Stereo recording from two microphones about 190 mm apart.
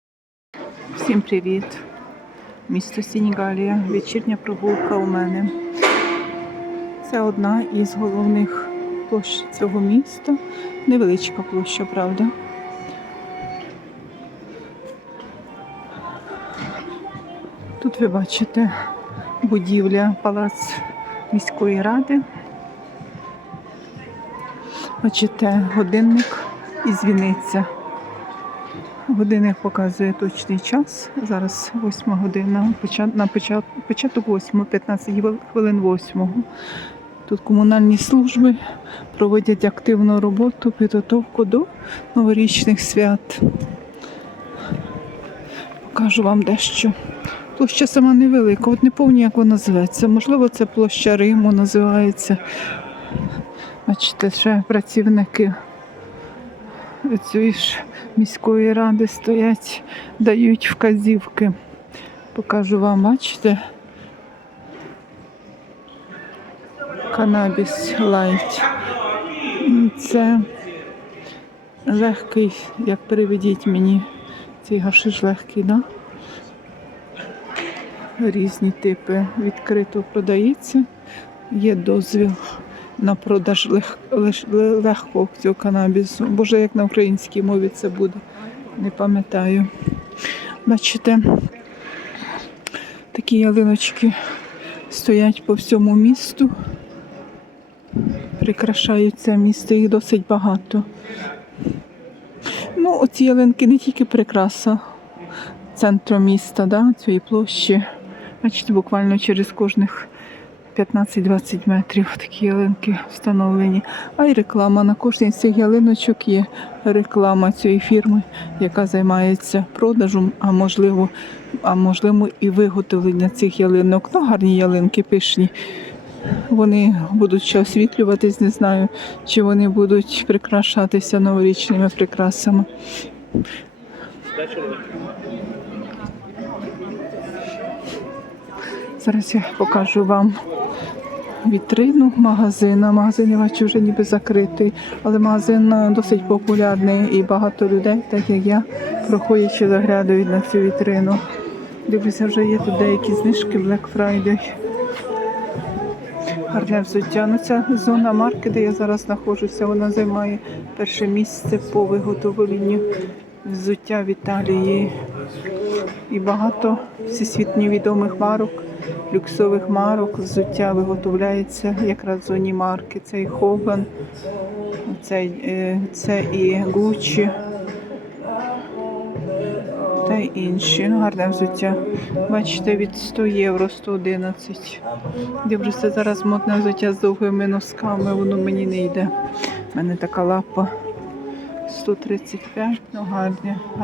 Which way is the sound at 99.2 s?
20° left (ahead or behind).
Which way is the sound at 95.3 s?
35° left (ahead or behind).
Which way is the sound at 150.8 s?
15° left (ahead or behind).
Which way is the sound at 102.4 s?
30° left (ahead or behind).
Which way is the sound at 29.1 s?
15° left (ahead or behind).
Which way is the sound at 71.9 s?
25° left (ahead or behind).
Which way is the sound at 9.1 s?
25° left (ahead or behind).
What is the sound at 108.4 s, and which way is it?
Speech, 10° left (ahead or behind).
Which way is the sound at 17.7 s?
20° left (ahead or behind).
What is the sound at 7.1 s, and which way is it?
Speech, 20° left (ahead or behind).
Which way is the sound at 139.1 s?
15° left (ahead or behind).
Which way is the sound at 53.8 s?
25° left (ahead or behind).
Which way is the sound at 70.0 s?
30° left (ahead or behind).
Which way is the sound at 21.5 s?
10° left (ahead or behind).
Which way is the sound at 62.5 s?
15° left (ahead or behind).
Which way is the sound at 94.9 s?
55° left (ahead or behind).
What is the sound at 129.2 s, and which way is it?
Speech, 30° left (ahead or behind).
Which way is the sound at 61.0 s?
15° right (ahead or behind).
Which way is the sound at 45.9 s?
35° left (ahead or behind).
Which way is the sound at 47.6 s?
50° left (ahead or behind).